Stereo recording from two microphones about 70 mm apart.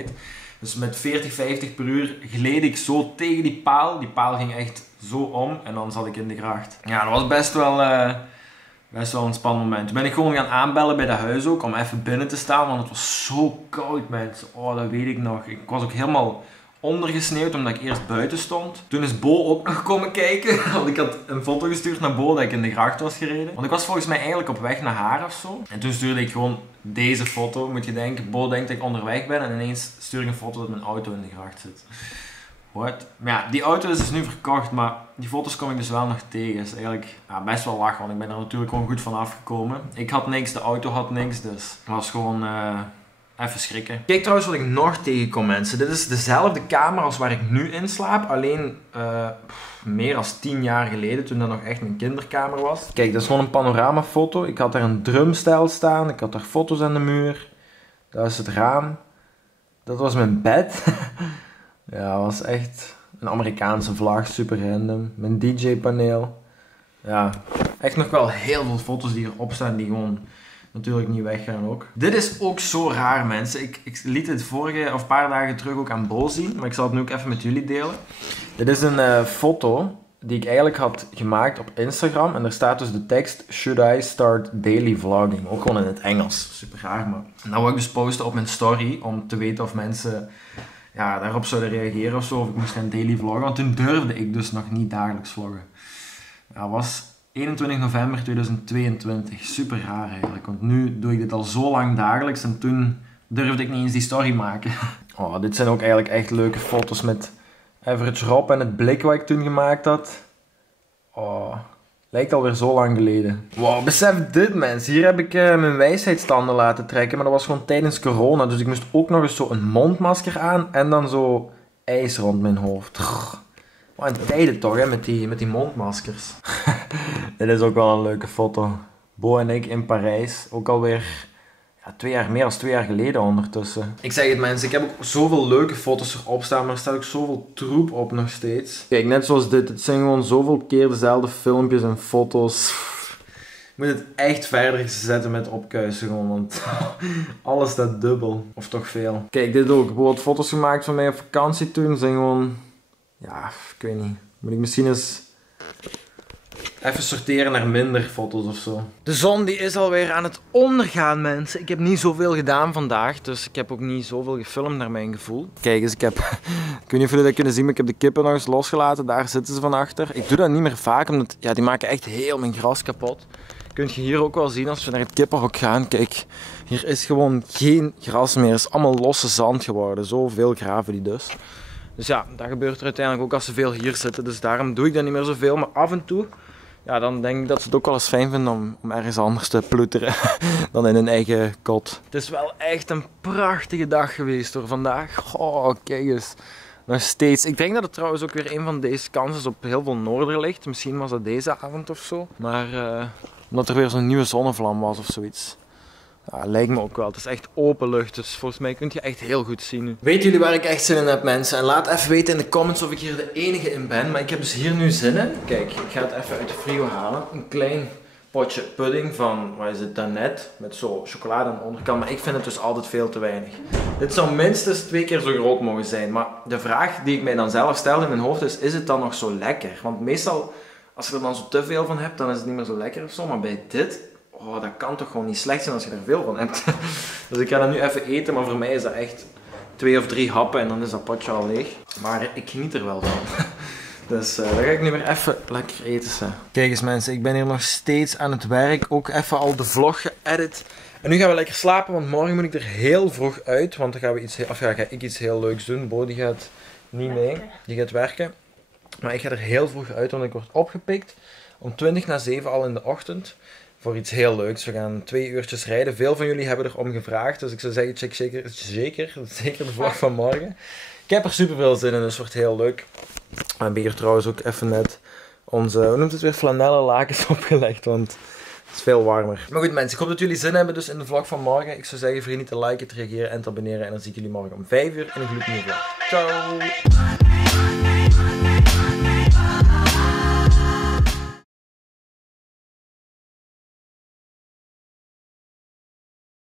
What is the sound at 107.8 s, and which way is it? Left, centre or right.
Speech, right.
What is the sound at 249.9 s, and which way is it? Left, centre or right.
Speech, centre.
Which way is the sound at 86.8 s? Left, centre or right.
Centre.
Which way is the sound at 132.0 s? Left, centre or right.
Centre.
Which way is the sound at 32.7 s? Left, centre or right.
Centre.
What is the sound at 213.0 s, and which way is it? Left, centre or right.
Speech, centre.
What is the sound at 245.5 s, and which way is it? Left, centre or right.
Speech, centre.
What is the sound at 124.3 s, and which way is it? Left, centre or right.
Speech, centre.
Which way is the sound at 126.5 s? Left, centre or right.
Centre.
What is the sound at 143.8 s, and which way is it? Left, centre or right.
Speech, centre.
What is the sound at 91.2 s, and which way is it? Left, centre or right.
Speech, centre.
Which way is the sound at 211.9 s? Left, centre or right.
Right.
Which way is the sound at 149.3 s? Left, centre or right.
Right.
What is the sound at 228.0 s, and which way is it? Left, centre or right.
Speech, centre.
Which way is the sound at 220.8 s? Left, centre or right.
Centre.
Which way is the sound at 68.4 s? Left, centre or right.
Centre.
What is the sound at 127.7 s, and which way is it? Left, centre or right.
Speech, centre.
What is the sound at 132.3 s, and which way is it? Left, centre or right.
Speech, centre.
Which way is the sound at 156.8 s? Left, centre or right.
Centre.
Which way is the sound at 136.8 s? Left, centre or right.
Centre.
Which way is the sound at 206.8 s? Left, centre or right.
Centre.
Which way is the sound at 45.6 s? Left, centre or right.
Centre.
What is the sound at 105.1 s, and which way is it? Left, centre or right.
Speech, centre.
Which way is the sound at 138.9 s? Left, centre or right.
Centre.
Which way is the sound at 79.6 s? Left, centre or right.
Centre.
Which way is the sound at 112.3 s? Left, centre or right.
Right.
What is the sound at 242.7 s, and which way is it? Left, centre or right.
Speech, centre.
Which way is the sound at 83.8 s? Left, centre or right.
Centre.